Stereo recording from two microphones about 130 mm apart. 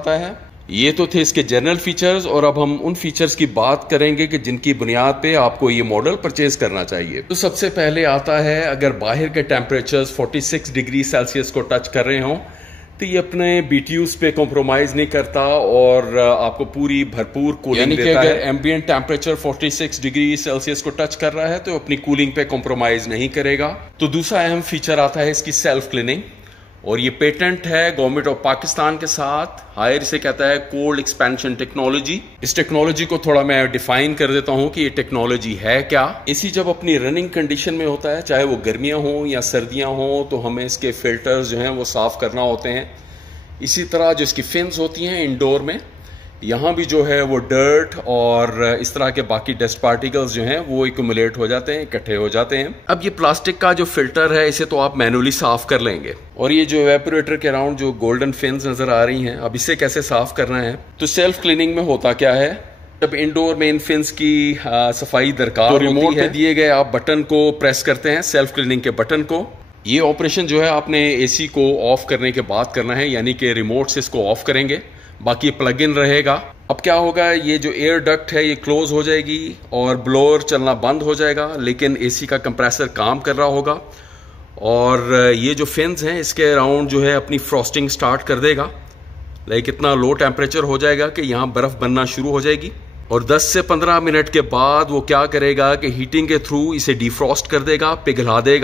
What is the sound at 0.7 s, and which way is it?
A man's voice, 5° right (ahead or behind).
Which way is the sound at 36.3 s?
15° right (ahead or behind).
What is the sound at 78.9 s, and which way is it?
A man's voice, 10° right (ahead or behind).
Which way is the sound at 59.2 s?
Centre (ahead or behind).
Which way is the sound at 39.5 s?
20° right (ahead or behind).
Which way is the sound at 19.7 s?
5° right (ahead or behind).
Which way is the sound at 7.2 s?
Centre (ahead or behind).